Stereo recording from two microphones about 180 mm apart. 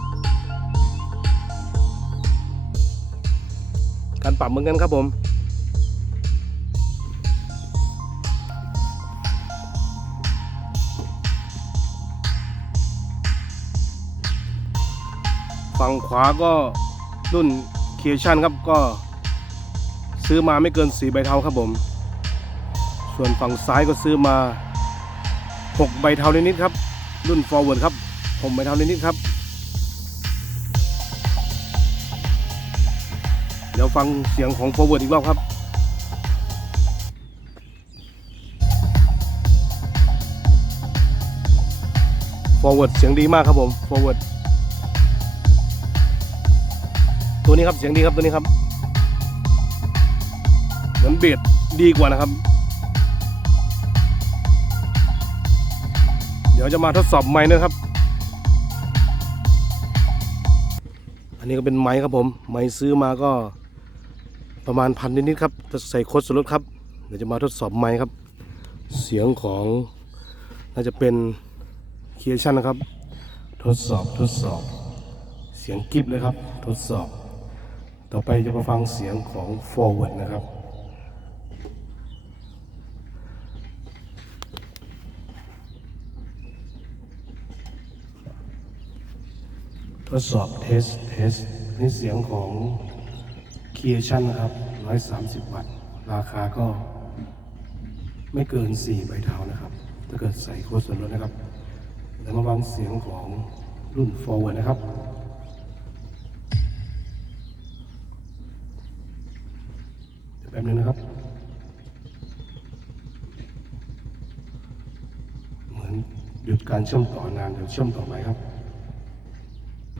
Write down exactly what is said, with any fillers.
การปรับเหมือนกันครับผมฝั่งขวาก็รุ่นเคียชั่นครับก็ซื้อมาไม่เกินสี่ใบเทาครับผมส่วนฝั่งซ้ายก็ซื้อมาหกใบเทานิดๆครับรุ่น Forward ครับหกใบเทานิดๆครับเดี๋ยวฟังเสียงของ Forward อีกรอบครับForward เสียงดีมากครับผม Forward ตัวนี้ครับเสียงดีครับตัวนี้ครับเหมือนเบสดีกว่านะครับเดี๋ยวจะมาทดสอบไมค์นะครับอันนี้ก็เป็นไมค์ครับผมไมค์ซื้อมาก็ประมาณพันนิดๆครับจะใส่โค้ดส่วนลดครับเดี๋ยวจะมาทดสอบไมค์ครับเสียงของน่าจะเป็นเคียชั่นนะครับทดสอบทดสอบเสียงกิ๊บเลยครับทดสอบต่อไปจะมาฟังเสียงของ Forward นะครับทดสอบเทสเทสนี่เสียงของเคียชั่นนะครับหนึ่งร้อยสามสิบวัตต์ราคาก็ไม่เกินสี่ใบเทานะครับถ้าเกิดใส่โค้ดส่วนลดนะครับแล้วมาฟังเสียงของรุ่น Forward นะครับแป๊บนึงนะครับเหมือนหยุดการเชื่อมต่อนานเดี๋ยวเชื่อมต่อไปครับ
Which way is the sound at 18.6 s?
Centre (ahead or behind).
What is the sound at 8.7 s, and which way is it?
Music, 15° right (ahead or behind).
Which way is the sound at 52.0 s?
Centre (ahead or behind).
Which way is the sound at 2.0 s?
25° right (ahead or behind).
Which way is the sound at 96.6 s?
10° right (ahead or behind).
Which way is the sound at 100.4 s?
10° right (ahead or behind).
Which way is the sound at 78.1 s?
10° left (ahead or behind).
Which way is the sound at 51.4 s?
25° left (ahead or behind).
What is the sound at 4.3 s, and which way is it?
Speech, 10° right (ahead or behind).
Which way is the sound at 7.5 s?
30° right (ahead or behind).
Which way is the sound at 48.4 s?
25° left (ahead or behind).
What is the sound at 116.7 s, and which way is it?
A man's voice, 10° right (ahead or behind).